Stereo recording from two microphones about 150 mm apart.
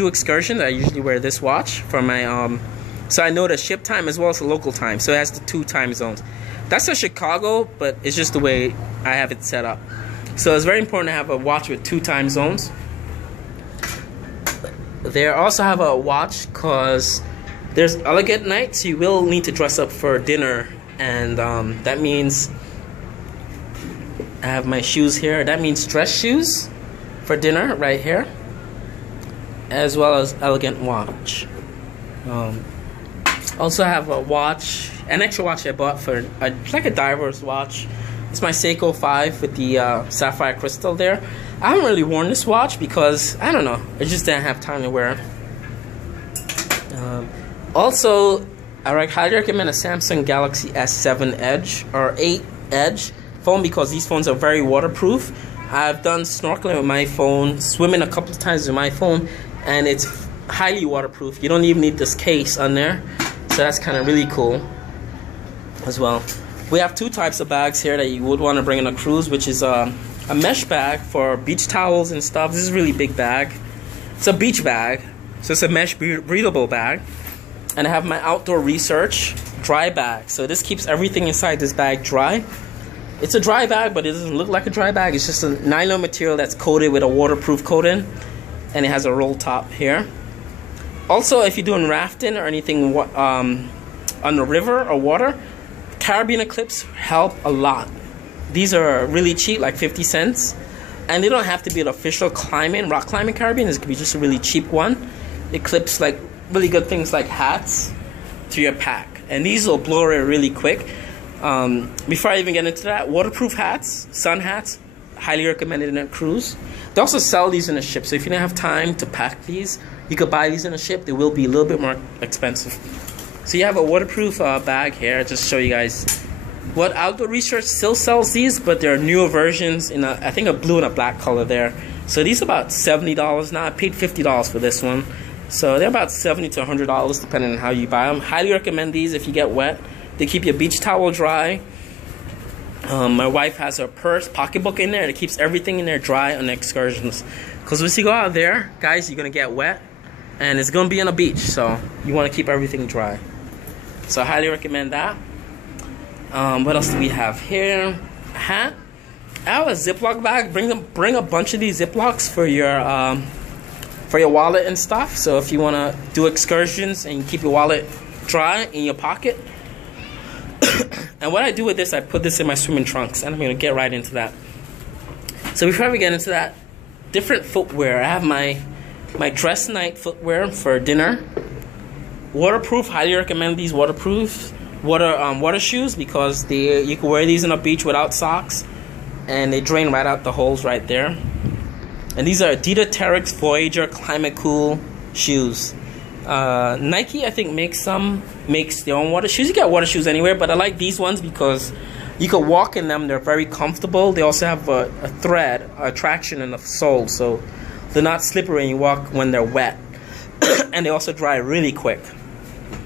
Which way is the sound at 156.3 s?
20° right (ahead or behind).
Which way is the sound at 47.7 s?
5° right (ahead or behind).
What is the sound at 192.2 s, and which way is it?
A woman's voice, 5° right (ahead or behind).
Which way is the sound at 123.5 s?
5° right (ahead or behind).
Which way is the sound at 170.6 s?
5° left (ahead or behind).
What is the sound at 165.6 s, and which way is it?
Speech, 5° right (ahead or behind).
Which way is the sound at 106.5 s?
25° right (ahead or behind).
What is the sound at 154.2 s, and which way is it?
Speech, centre (ahead or behind).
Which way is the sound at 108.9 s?
5° right (ahead or behind).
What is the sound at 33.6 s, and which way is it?
Speech, 5° left (ahead or behind).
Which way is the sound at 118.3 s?
5° right (ahead or behind).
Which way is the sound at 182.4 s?
5° right (ahead or behind).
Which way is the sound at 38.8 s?
5° right (ahead or behind).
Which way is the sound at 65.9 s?
Centre (ahead or behind).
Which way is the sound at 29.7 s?
Centre (ahead or behind).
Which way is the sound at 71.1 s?
5° right (ahead or behind).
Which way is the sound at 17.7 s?
5° right (ahead or behind).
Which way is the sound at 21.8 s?
15° right (ahead or behind).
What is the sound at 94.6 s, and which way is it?
Speech, centre (ahead or behind).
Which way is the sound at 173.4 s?
30° right (ahead or behind).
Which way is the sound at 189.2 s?
Centre (ahead or behind).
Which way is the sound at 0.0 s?
5° right (ahead or behind).